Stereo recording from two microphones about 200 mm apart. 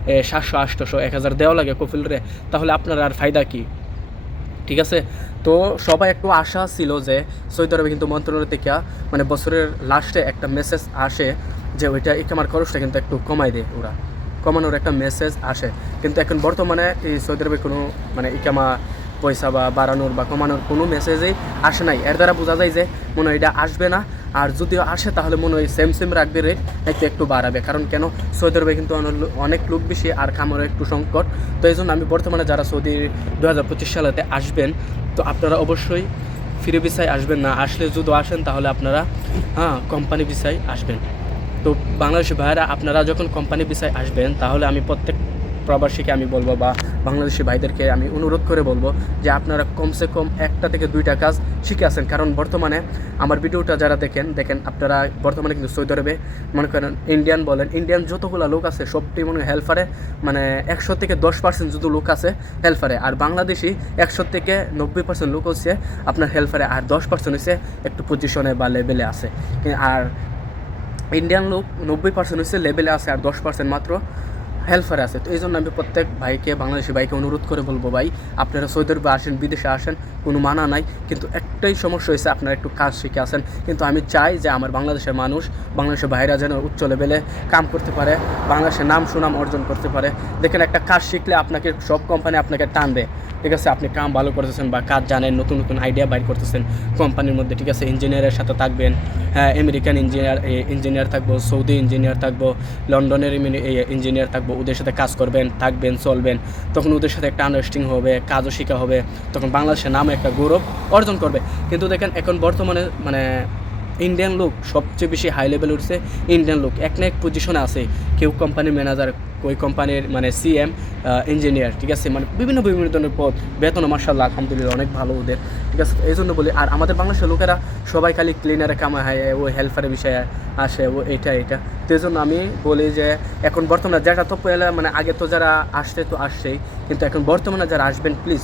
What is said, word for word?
সাতশো আটশোশো এক হাজার দেওয়া লাগে কফিলরে, তাহলে আপনার আর ফায়দা কি? ঠিক আছে। তো সবাই একটু আশা ছিল যে সৌদি আরবে কিন্তু মন্ত্রণালয় থেকে মানে বছরের লাস্টে একটা মেসেজ আসে যে ওইটা ইকামার খরচটা কিন্তু একটু কমাই দেয়, ওরা কমানোর একটা মেসেজ আসে। কিন্তু এখন বর্তমানে এই সৌদি আরবে কোনো মানে ইকামা পয়সা বা বাড়ানোর বা কমানোর কোনো মেসেজই আসে নাই। এর দ্বারা বোঝা যায় যে মনে হয় এটা আসবে না, আর যদিও আসে তাহলে মনে হয় সেম সেম রাখবে রেট, একটু একটু বাড়াবে। কারণ কেন, সৌদি আরবে কিন্তু অনেক লোক বেশি আর খামারের একটু সংকট। তো এই জন্য আমি বর্তমানে যারা সৌদি দু হাজার পঁচিশ সালেতে আসবেন, তো আপনারা অবশ্যই ফ্রি ভিসায় আসবেন না, আসলে যদি আসেন তাহলে আপনারা হ্যাঁ কোম্পানি ভিসায় আসবেন। তো বাংলাদেশি ভাইয়েরা আপনারা যখন কোম্পানি ভিসায় আসবেন, তাহলে আমি প্রত্যেক প্রবাসীকে আমি বলবো বা বাংলাদেশি ভাইদেরকে আমি অনুরোধ করে বলবো যে আপনারা কমসে কম একটা থেকে দুইটা কাজ শিখে আসেন। কারণ বর্তমানে আমার ভিডিওটা যারা দেখেন দেখেন আপনারা বর্তমানে কিন্তু সৌদি আরবে মনে করেন ইন্ডিয়ান বলেন, ইন্ডিয়ান যতগুলো লোক আছে সবটি মনে হেল্পারে মানে একশো থেকে দশ পার্সেন্ট যদি লোক আছে হেল্পারে, আর বাংলাদেশি একশো থেকে নব্বই পার্সেন্ট লোক হচ্ছে আপনার হেল্পারে, আর দশ পার্সেন্ট হচ্ছে একটু পজিশনে বা লেভেলে আছে। আর ইন্ডিয়ান লোক নব্বই পার্সেন্ট হচ্ছে লেভেলে আছে, আর দশ পার্সেন্ট মাত্র হেল্পারে আছে। তো এই জন্য আমি প্রত্যেক ভাইকে বাংলাদেশি ভাইকে অনুরোধ করে বলবো, ভাই আপনারা সৌদি আরবে আসেন, বিদেশে আসেন, কোনো মানা নাই, কিন্তু একটাই সমস্যা হয়েছে আপনারা একটু কাজ শিখে আসেন। কিন্তু আমি চাই যে আমার বাংলাদেশের মানুষ, বাংলাদেশের ভাইরা যেন উচ্চ লেভেলে কাম করতে পারে, বাংলাদেশের নাম সুনাম অর্জন করতে পারে। দেখেন একটা কাজ শিখলে আপনাকে সব কোম্পানি আপনাকে টানবে, ঠিক আছে, আপনি কাম ভালো করতেছেন বা কাজ জানেন, নতুন নতুন আইডিয়া বাইর করতেছেন কোম্পানির মধ্যে, ঠিক আছে, ইঞ্জিনিয়ারের সাথে থাকবেন, হ্যাঁ আমেরিকান ইঞ্জিনিয়ার ইঞ্জিনিয়ার থাকবো, সৌদি ইঞ্জিনিয়ার থাকবো, লন্ডনের ইঞ্জিনিয়ার থাকবো, ওদের সাথে কাজ করবেন, থাকবেন, চলবেন, তখন ওদের সাথে একটা আন্ডারস্ট্যান্ডিং হবে, কাজও শেখা হবে, তখন বাংলাদেশের নামে একটা গৌরব অর্জন করবে। কিন্তু দেখেন এখন বর্তমানে মানে ইন্ডিয়ান লোক সবচেয়ে বেশি হাই লেভেল উঠছে, ইন্ডিয়ান লোক এক না এক পজিশনে আছে, কেউ কোম্পানির ম্যানেজার, ওই কোম্পানির মানে সিএম, ইঞ্জিনিয়ার, ঠিক আছে, মানে বিভিন্ন বিভিন্ন ধরনের পদ, বেতন মাশাআল্লাহ আলহামদুলিল্লাহ অনেক ভালো ওদের, ঠিক আছে। এই জন্য বলি, আর আমাদের বাংলাদেশের লোকেরা সবাই খালি ক্লিনারে কামায়, হয় ওই হেল্পারের বিষয়ে আসে, ও এটা এটা তো এই জন্য আমি বলি যে এখন বর্তমানে যারা তো পয়লা মানে আগে তো যারা আসছে তো আসছেই, কিন্তু এখন বর্তমানে যারা আসবেন প্লিজ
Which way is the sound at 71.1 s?
15° left (ahead or behind).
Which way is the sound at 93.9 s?
5° left (ahead or behind).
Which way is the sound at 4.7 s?
5° left (ahead or behind).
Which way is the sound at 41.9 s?
Centre (ahead or behind).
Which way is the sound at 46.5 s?
15° left (ahead or behind).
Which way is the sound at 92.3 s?
15° left (ahead or behind).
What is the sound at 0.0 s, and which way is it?
Speech, 5° left (ahead or behind).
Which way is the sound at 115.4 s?
Centre (ahead or behind).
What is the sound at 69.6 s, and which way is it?
Speech, 15° left (ahead or behind).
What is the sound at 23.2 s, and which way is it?
A man's voice, 15° left (ahead or behind).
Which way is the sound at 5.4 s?
15° left (ahead or behind).